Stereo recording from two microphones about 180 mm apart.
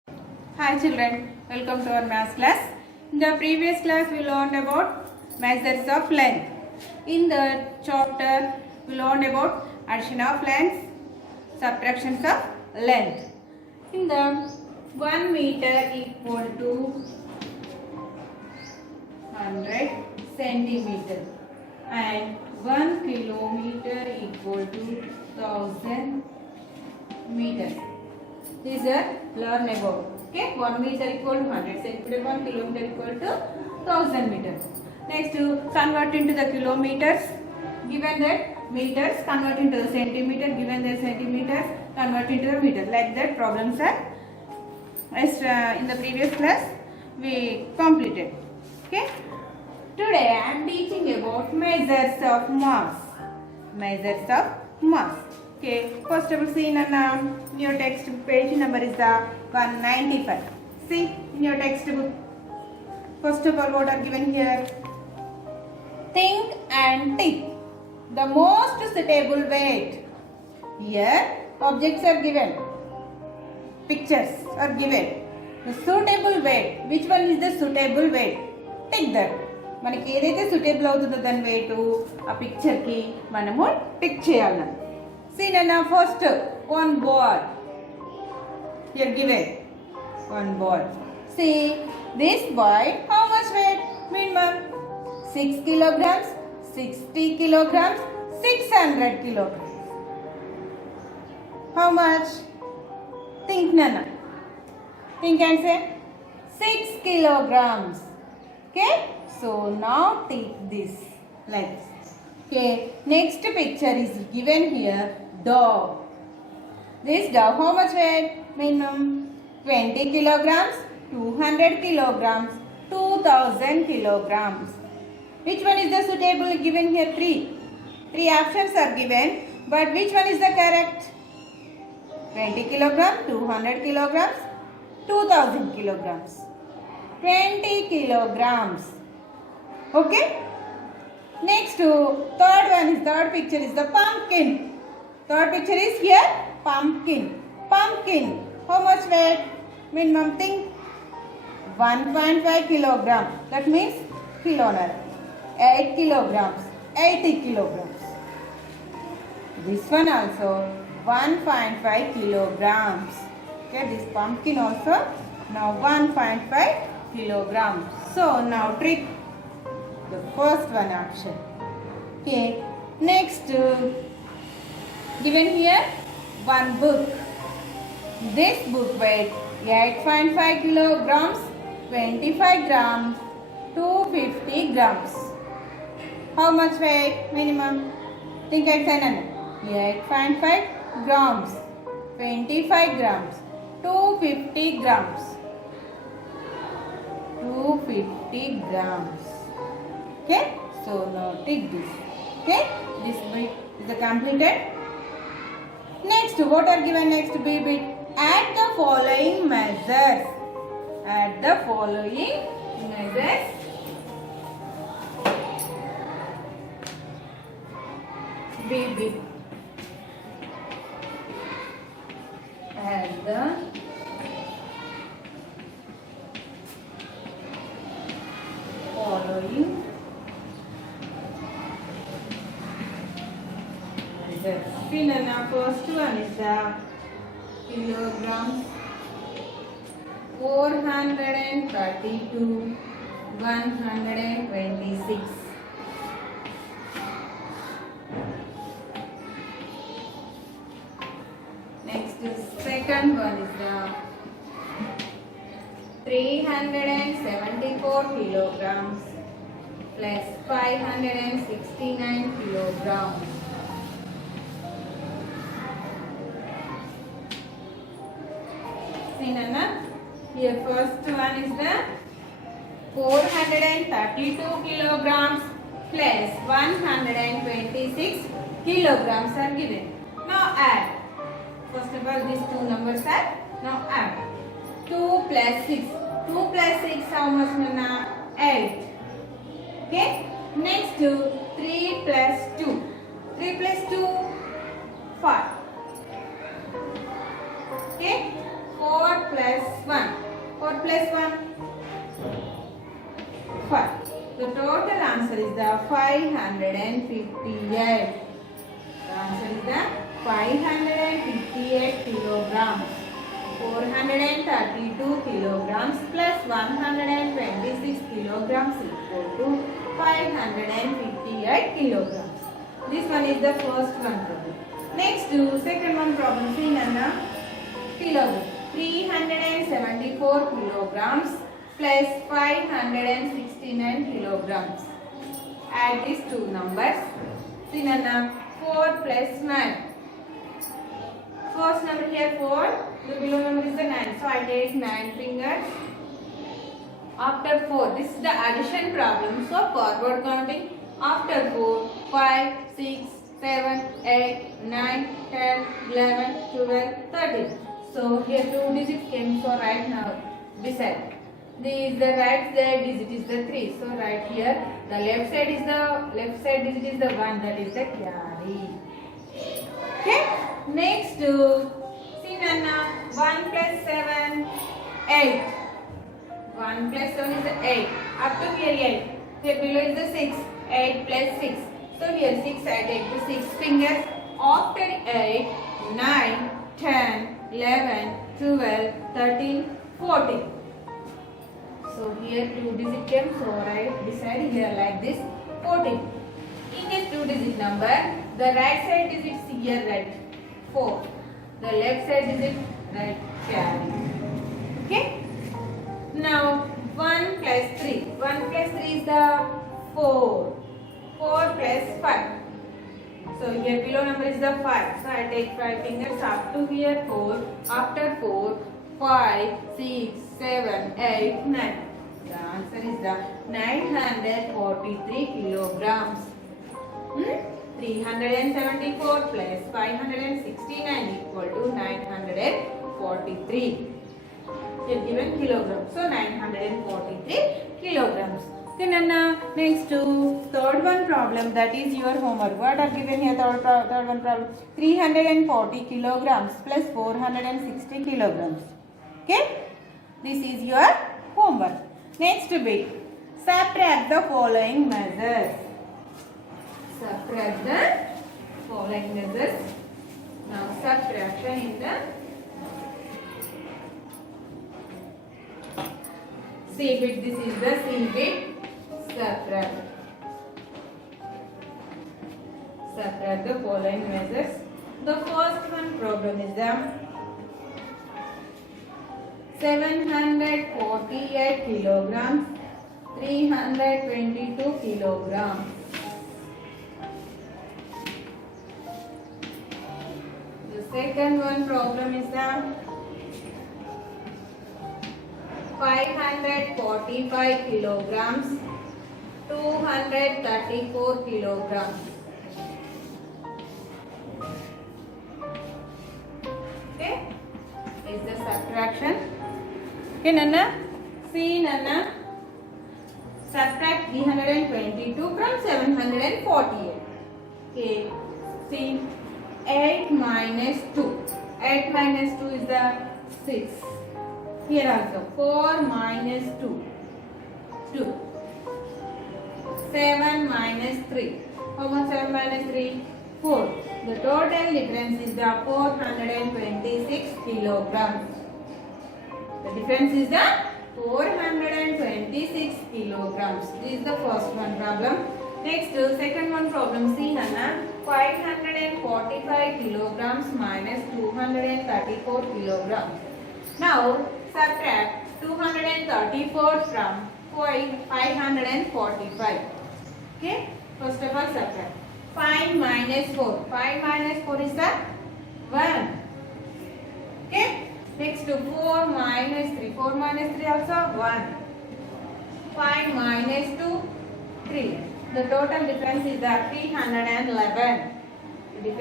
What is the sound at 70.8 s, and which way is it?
A woman's voice, 15° right (ahead or behind).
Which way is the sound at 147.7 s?
15° right (ahead or behind).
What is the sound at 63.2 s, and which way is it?
A woman's voice, 15° right (ahead or behind).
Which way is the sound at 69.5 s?
15° right (ahead or behind).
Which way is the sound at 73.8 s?
20° right (ahead or behind).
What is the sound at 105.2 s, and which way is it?
A woman's voice, 10° right (ahead or behind).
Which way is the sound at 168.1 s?
5° right (ahead or behind).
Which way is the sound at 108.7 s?
15° right (ahead or behind).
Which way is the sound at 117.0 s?
15° right (ahead or behind).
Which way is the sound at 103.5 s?
20° right (ahead or behind).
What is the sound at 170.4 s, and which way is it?
A woman's voice, 20° right (ahead or behind).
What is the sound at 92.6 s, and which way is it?
Music, 20° right (ahead or behind).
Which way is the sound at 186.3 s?
20° right (ahead or behind).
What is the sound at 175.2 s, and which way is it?
A woman's voice, 20° right (ahead or behind).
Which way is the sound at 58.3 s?
15° right (ahead or behind).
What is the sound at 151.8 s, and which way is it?
A woman's voice, 15° right (ahead or behind).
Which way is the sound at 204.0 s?
20° right (ahead or behind).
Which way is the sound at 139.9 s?
15° right (ahead or behind).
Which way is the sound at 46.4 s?
5° right (ahead or behind).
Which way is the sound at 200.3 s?
20° right (ahead or behind).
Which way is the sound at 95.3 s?
15° right (ahead or behind).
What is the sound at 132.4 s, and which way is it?
A woman's voice, 15° right (ahead or behind).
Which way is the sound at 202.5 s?
20° right (ahead or behind).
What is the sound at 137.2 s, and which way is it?
A woman's voice, 15° right (ahead or behind).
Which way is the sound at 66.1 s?
15° right (ahead or behind).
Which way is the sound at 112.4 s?
20° right (ahead or behind).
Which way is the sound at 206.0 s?
20° right (ahead or behind).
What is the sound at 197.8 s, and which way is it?
A woman's voice, 20° right (ahead or behind).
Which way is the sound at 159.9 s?
15° right (ahead or behind).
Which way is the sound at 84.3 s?
5° right (ahead or behind).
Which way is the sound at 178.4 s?
20° right (ahead or behind).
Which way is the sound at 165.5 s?
15° right (ahead or behind).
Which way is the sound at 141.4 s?
15° right (ahead or behind).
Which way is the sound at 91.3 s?
15° right (ahead or behind).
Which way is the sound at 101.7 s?
20° right (ahead or behind).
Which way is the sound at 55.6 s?
5° right (ahead or behind).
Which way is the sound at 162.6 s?
20° right (ahead or behind).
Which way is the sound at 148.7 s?
15° right (ahead or behind).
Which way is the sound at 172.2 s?
20° right (ahead or behind).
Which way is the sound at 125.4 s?
15° right (ahead or behind).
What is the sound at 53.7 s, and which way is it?
A woman's voice, 5° right (ahead or behind).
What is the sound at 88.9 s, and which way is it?
A woman's voice, 20° right (ahead or behind).